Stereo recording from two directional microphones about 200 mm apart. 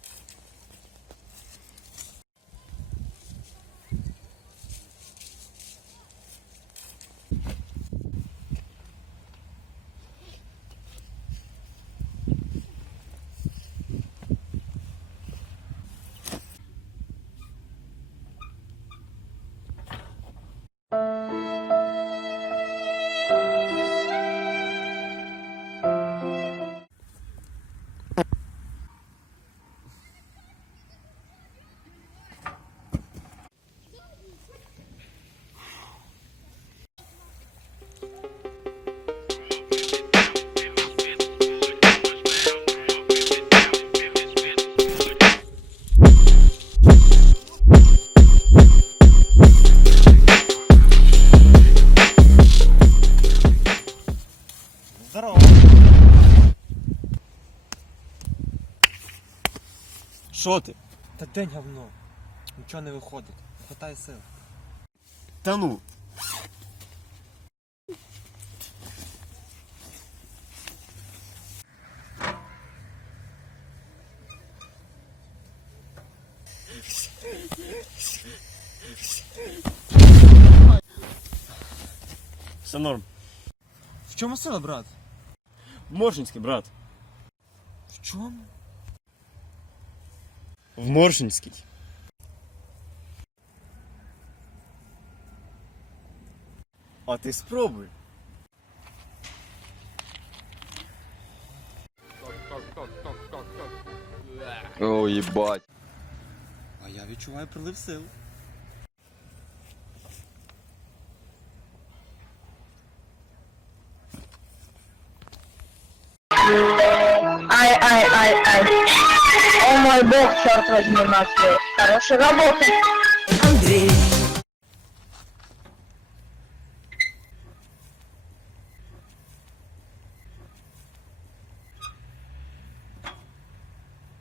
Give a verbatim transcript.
Що ти? Та день говно. Нічого не виходить. Не хватає сил. Та ну. Все норм. В чому сила, брат? В Моршинській, брат. В чому? В Моршинській. А ти спробуй. О, їбать. А я відчуваю прилив сил. Ай, ай, ай, ай. О мой бог, черт возьми, Матвей. Хорошая работа. Андрей.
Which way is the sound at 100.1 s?
5° right (ahead or behind).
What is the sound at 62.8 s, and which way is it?
Speech, 25° right (ahead or behind).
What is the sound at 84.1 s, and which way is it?
Speech, 25° right (ahead or behind).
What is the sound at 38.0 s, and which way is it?
Music, centre (ahead or behind).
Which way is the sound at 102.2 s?
Centre (ahead or behind).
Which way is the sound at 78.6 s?
40° right (ahead or behind).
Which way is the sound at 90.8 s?
40° left (ahead or behind).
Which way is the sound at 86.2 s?
Centre (ahead or behind).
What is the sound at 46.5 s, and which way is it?
Music, centre (ahead or behind).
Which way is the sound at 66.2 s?
10° right (ahead or behind).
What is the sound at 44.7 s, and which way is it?
Music, centre (ahead or behind).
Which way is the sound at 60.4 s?
30° right (ahead or behind).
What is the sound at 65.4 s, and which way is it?
Speech, 10° right (ahead or behind).